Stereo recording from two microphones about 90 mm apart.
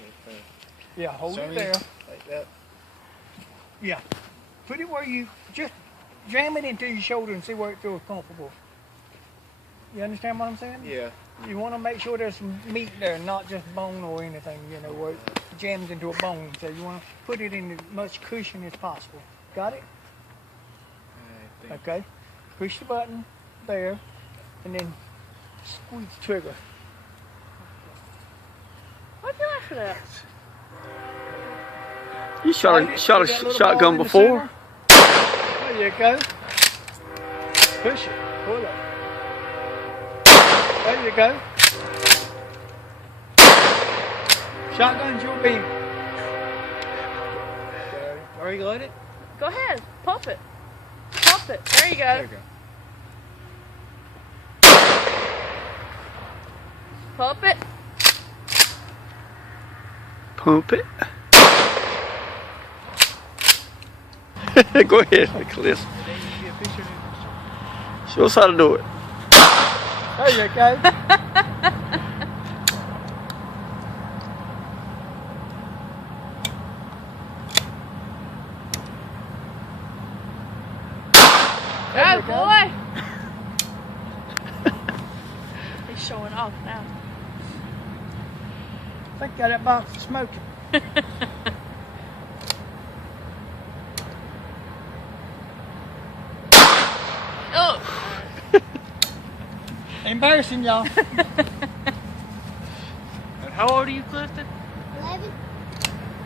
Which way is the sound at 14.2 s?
Centre (ahead or behind).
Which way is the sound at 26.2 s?
20° right (ahead or behind).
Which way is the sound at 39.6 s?
20° right (ahead or behind).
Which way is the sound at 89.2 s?
35° right (ahead or behind).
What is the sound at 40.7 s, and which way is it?
Firecracker, 20° right (ahead or behind).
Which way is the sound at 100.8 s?
25° right (ahead or behind).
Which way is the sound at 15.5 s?
20° right (ahead or behind).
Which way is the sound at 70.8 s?
20° right (ahead or behind).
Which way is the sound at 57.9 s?
30° right (ahead or behind).